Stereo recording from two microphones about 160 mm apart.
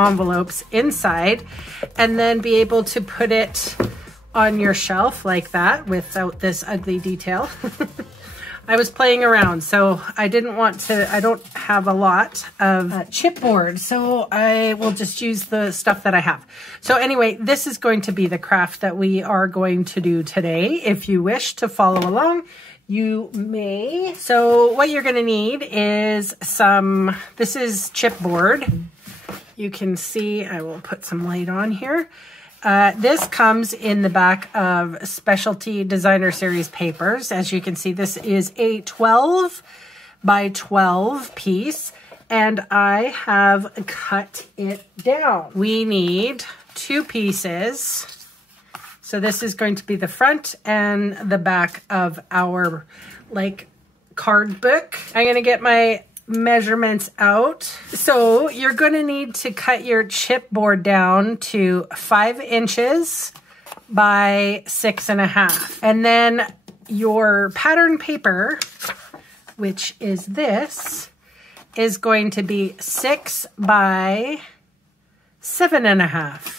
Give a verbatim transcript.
envelopes inside, and then be able to put it on your shelf like that without this ugly detail. I was playing around, so I didn't want to, I don't have a lot of uh, chipboard, so I will just use the stuff that I have. So anyway, this is going to be the craft that we are going to do today. If you wish to follow along, you may. So what you're gonna need is some, this is chipboard. You can see, I will put some light on here. Uh, this comes in the back of Specialty Designer Series papers. As you can see, this is a twelve by twelve piece, and I have cut it down. We need two pieces. So this is going to be the front and the back of our like card book. I'm gonna get my measurements out. So you're going to need to cut your chipboard down to five inches by six and a half. And then your pattern paper, which is this, is going to be six by seven and a half.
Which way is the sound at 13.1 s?
40° left (ahead or behind).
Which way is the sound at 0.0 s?
5° left (ahead or behind).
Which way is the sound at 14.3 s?
30° left (ahead or behind).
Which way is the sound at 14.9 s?
10° left (ahead or behind).